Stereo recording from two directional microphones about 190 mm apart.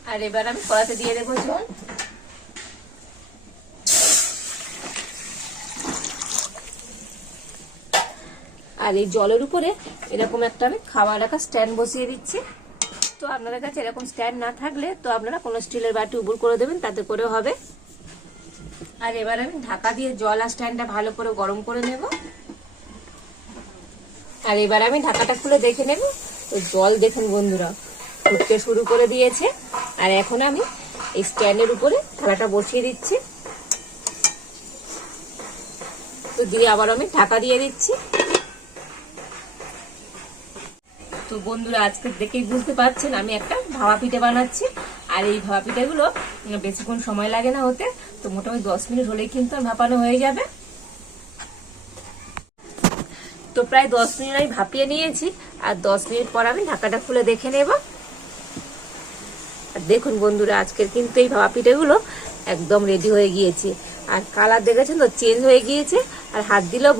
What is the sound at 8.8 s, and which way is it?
A woman's voice, 25° left (ahead or behind).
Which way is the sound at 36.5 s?
20° left (ahead or behind).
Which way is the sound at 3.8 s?
Centre (ahead or behind).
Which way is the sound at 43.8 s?
Centre (ahead or behind).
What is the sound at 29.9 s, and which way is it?
Speech, 35° left (ahead or behind).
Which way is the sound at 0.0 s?
Centre (ahead or behind).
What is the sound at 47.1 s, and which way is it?
Speech, 10° left (ahead or behind).